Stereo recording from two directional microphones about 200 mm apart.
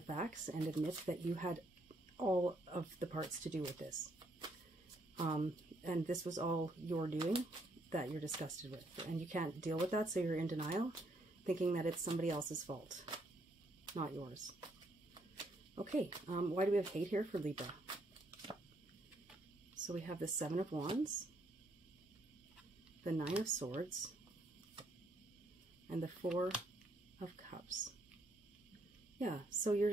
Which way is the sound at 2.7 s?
35° right (ahead or behind).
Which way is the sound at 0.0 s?
35° right (ahead or behind).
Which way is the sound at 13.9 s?
35° right (ahead or behind).